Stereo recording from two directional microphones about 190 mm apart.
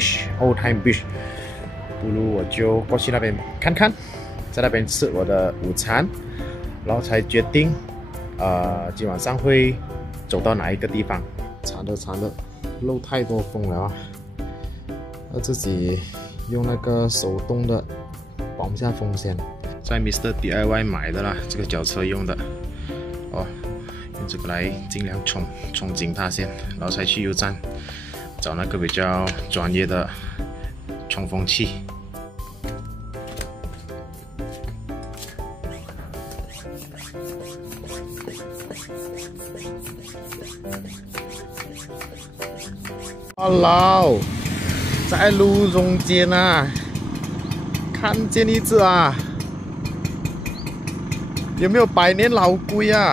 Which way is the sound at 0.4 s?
Centre (ahead or behind).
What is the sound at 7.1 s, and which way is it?
Speech, 15° left (ahead or behind).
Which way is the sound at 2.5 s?
5° left (ahead or behind).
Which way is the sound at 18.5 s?
20° left (ahead or behind).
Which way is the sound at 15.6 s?
20° left (ahead or behind).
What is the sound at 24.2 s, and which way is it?
Speech, 10° left (ahead or behind).